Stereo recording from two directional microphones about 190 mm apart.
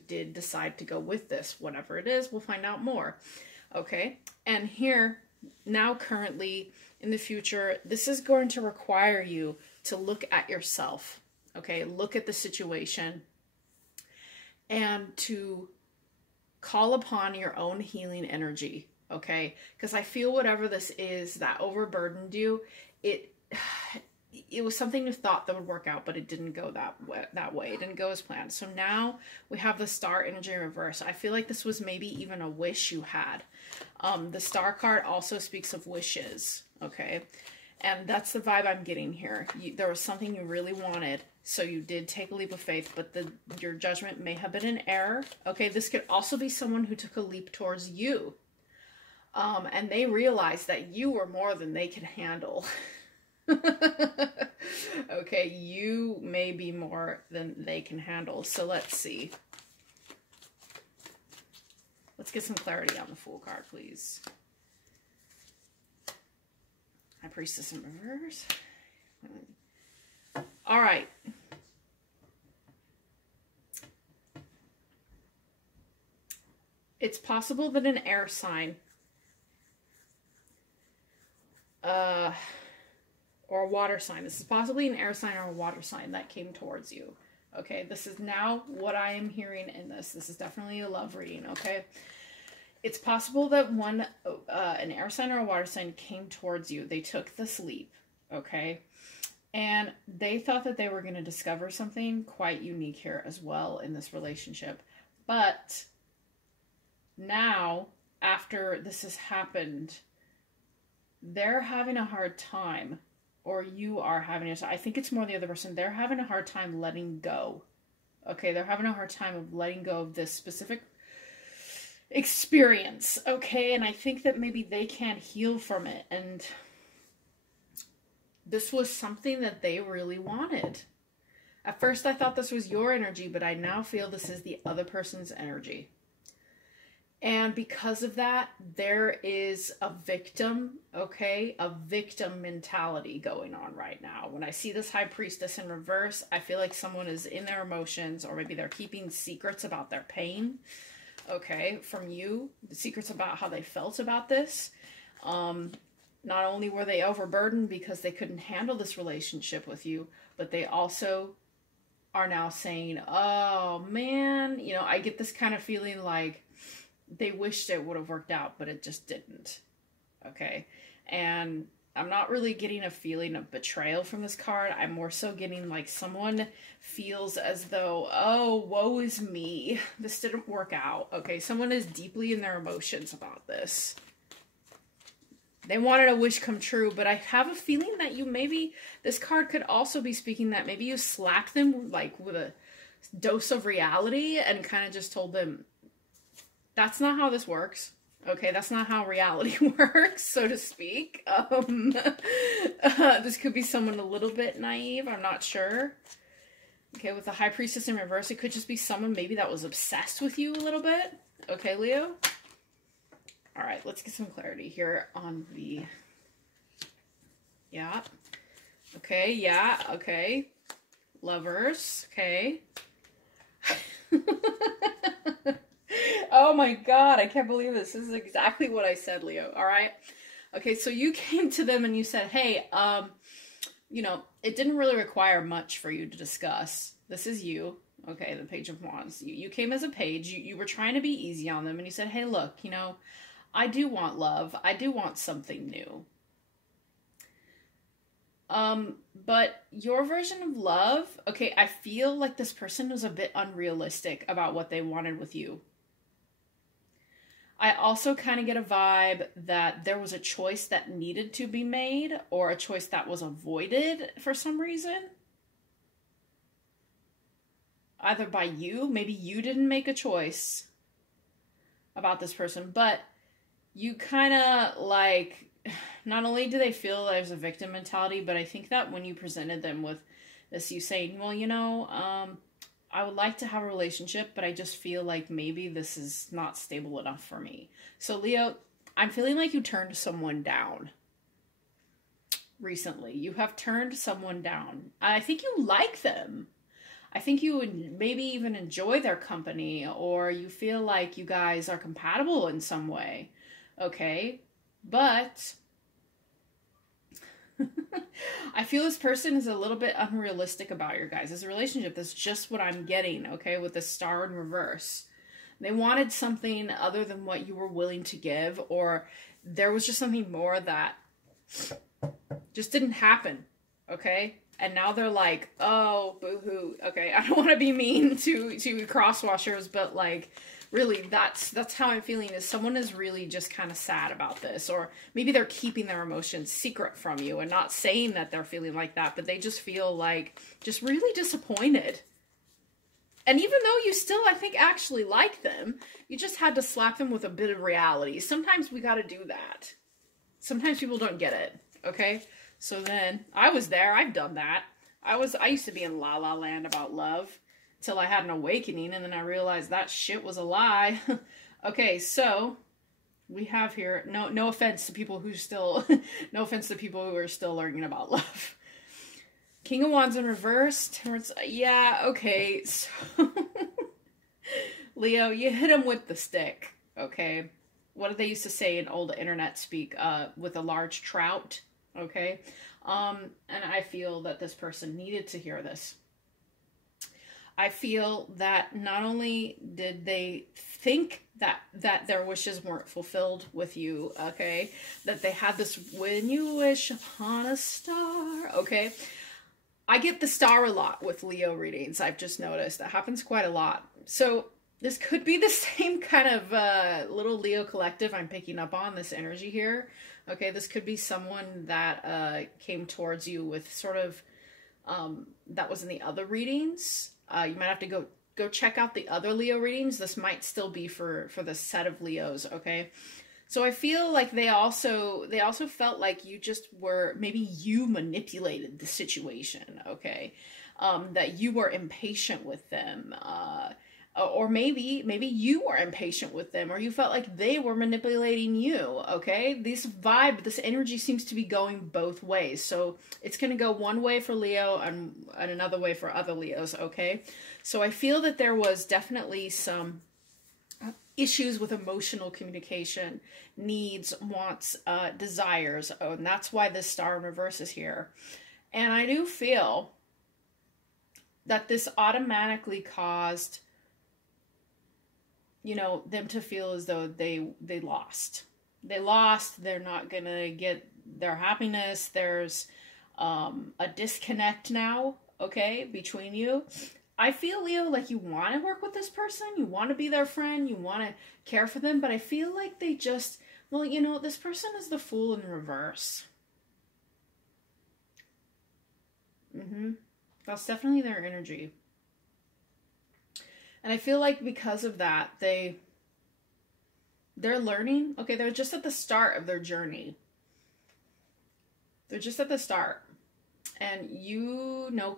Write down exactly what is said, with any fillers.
did decide to go with this. Whatever it is, we'll find out more. Okay, and here, now currently, in the future, this is going to require you to look at yourself. Okay, look at the situation and to call upon your own healing energy. Okay, because I feel whatever this is that overburdened you, it it was something you thought that would work out, but it didn't go that way, that way. It didn't go as planned. So now we have the star energy in reverse. I feel like this was maybe even a wish you had. Um, the star card also speaks of wishes, okay? And that's the vibe I'm getting here. You, there was something you really wanted, so you did take a leap of faith, but the, your judgment may have been an error, okay? This could also be someone who took a leap towards you, um, and they realized that you were more than they could handle. Okay, you may be more than they can handle. So let's see. Let's get some clarity on the Fool card, please. High Priestess in reverse. All right. It's possible that an air sign uh or a water sign. This is possibly an air sign or a water sign that came towards you. Okay, this is now what I am hearing in this. This is definitely a love reading, okay? It's possible that one, uh, an air sign or a water sign came towards you. They took this leap, okay? And they thought that they were going to discover something quite unique here as well in this relationship. But now, after this has happened, they're having a hard time. Or you are having a I think it's more the other person. They're having a hard time letting go. Okay, they're having a hard time of letting go of this specific experience. Okay, and I think that maybe they can't heal from it. And this was something that they really wanted. At first I thought this was your energy, but I now feel this is the other person's energy. And because of that, there is a victim, okay, a victim mentality going on right now. When I see this High Priestess in reverse, I feel like someone is in their emotions, or maybe they're keeping secrets about their pain, okay, from you, the secrets about how they felt about this. Um, not only were they overburdened because they couldn't handle this relationship with you, but they also are now saying, oh man, you know, I get this kind of feeling like they wished it would have worked out, but it just didn't. Okay. And I'm not really getting a feeling of betrayal from this card. I'm more so getting like someone feels as though, oh, woe is me. This didn't work out. Okay. Someone is deeply in their emotions about this. They wanted a wish come true, but I have a feeling that you maybe, this card could also be speaking that maybe you slapped them like with a dose of reality and kind of just told them, that's not how this works. Okay, that's not how reality works, so to speak. Um, uh, this could be someone a little bit naive. I'm not sure. Okay, with the High Priestess in reverse, it could just be someone maybe that was obsessed with you a little bit. Okay, Leo? All right, let's get some clarity here on the... Yeah. Okay, yeah, okay. Lovers, okay. Oh my God, I can't believe this. This is exactly what I said, Leo. All right. Okay, so you came to them and you said, hey, um, you know, it didn't really require much for you to discuss. This is you. Okay, the Page of Wands. You, you came as a page. You, you were trying to be easy on them and you said, hey, look, you know, I do want love. I do want something new. Um, but your version of love, okay, I feel like this person was a bit unrealistic about what they wanted with you. I also kind of get a vibe that there was a choice that needed to be made or a choice that was avoided for some reason. either by you, maybe you didn't make a choice about this person, but you kind of like, not only do they feel there's a victim mentality, but I think that when you presented them with this, you saying, well, you know, um, I would like to have a relationship, but I just feel like maybe this is not stable enough for me. So Leo, I'm feeling like you turned someone down recently. You have turned someone down. I think you like them. I think you would maybe even enjoy their company, or you feel like you guys are compatible in some way. Okay, but I feel this person is a little bit unrealistic about your guys' relationship. That's just what I'm getting, okay, with the star in reverse. They wanted something other than what you were willing to give, or there was just something more that just didn't happen, okay? And now they're like, oh, boo-hoo. Okay, I don't want to be mean to, to crosswashers, but like, really, that's that's how I'm feeling, is someone is really just kind of sad about this. Or maybe they're keeping their emotions secret from you and not saying that they're feeling like that, but they just feel like just really disappointed. And even though you still, I think, actually like them, you just had to slap them with a bit of reality. Sometimes we got to do that. Sometimes people don't get it, okay? So then, I was there. I've done that. I was, I used to be in La La Land about love till I had an awakening, and then I realized that shit was a lie. Okay, so we have here, no, no offense to people who still, no offense to people who are still learning about love. King of Wands in reverse. Towards, yeah, okay, so Leo, you hit him with the stick, okay? What did they used to say in old internet speak? Uh, with a large trout, okay? Um, and I feel that this person needed to hear this. I feel that not only did they think that, that their wishes weren't fulfilled with you, okay, that they had this when you wish upon a star, okay. I get the star a lot with Leo readings. I've just noticed that happens quite a lot. So this could be the same kind of uh, little Leo collective I'm picking up on, this energy here. Okay, this could be someone that uh, came towards you with sort of, um, that was in the other readings. Uh, you might have to go go check out the other Leo readings. This might still be for for the set of Leos, okay? So I feel like they also they also felt like you just were, maybe you manipulated the situation, okay? Um, that you were impatient with them, uh, or maybe maybe you were impatient with them, or you felt like they were manipulating you, okay? This vibe, this energy seems to be going both ways. So it's going to go one way for Leo and, and another way for other Leos, okay? So I feel that there was definitely some issues with emotional communication, needs, wants, uh, desires, oh, and that's why this star in reverse is here. And I do feel that this automatically caused, you know, them to feel as though they, they lost. They lost, they're not gonna get their happiness. There's um, a disconnect now, okay, between you. I feel, Leo, like you want to work with this person. You want to be their friend. You want to care for them. But I feel like they just, well, you know, this person is the Fool in reverse. Mm-hmm. That's definitely their energy. And I feel like because of that, they, they're learning. Okay, they're just at the start of their journey. They're just at the start. And you know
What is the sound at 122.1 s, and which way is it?
A woman's voice, 40° left (ahead or behind).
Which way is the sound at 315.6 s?
45° left (ahead or behind).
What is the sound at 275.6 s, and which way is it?
Speech, 40° left (ahead or behind).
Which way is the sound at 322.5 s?
45° left (ahead or behind).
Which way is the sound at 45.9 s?
45° left (ahead or behind).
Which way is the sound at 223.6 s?
45° left (ahead or behind).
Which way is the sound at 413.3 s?
45° left (ahead or behind).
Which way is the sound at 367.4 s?
40° left (ahead or behind).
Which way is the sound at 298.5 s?
40° left (ahead or behind).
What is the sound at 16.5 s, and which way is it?
Speech, 45° left (ahead or behind).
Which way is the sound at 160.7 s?
45° left (ahead or behind).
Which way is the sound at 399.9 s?
40° left (ahead or behind).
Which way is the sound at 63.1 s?
45° left (ahead or behind).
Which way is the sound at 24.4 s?
45° left (ahead or behind).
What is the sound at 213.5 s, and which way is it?
Speech, 45° left (ahead or behind).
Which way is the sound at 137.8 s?
45° left (ahead or behind).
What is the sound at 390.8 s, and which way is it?
Speech, 40° left (ahead or behind).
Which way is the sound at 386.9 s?
40° left (ahead or behind).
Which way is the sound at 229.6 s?
45° left (ahead or behind).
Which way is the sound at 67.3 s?
45° left (ahead or behind).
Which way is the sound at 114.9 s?
40° left (ahead or behind).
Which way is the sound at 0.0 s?
50° left (ahead or behind).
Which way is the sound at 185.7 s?
45° left (ahead or behind).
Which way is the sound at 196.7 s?
45° left (ahead or behind).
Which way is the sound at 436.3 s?
40° left (ahead or behind).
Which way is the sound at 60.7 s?
30° left (ahead or behind).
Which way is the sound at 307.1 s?
40° left (ahead or behind).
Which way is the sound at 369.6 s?
40° left (ahead or behind).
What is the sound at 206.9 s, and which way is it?
Speech, 45° left (ahead or behind).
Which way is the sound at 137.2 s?
45° left (ahead or behind).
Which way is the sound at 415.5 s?
45° left (ahead or behind).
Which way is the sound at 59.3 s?
30° left (ahead or behind).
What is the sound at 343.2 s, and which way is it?
Speech, 45° left (ahead or behind).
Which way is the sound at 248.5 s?
40° left (ahead or behind).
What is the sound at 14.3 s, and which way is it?
Speech, 45° left (ahead or behind).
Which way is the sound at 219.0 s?
45° left (ahead or behind).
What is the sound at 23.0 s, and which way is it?
Throat clearing, 45° left (ahead or behind).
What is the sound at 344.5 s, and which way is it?
A woman's voice, 45° left (ahead or behind).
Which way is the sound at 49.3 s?
45° left (ahead or behind).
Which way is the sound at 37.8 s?
45° left (ahead or behind).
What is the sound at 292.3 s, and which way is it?
Speech, 45° left (ahead or behind).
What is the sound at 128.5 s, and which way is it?
Speech, 45° left (ahead or behind).